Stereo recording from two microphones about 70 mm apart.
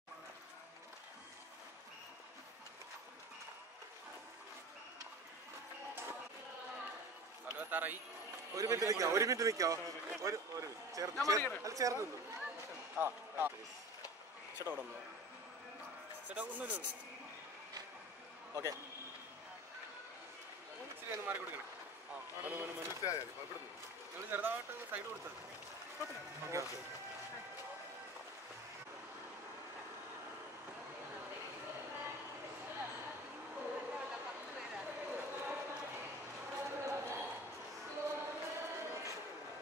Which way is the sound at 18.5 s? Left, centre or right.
Right.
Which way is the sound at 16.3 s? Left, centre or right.
Right.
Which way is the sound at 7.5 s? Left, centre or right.
Right.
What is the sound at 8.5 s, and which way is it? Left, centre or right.
A man's voice, right.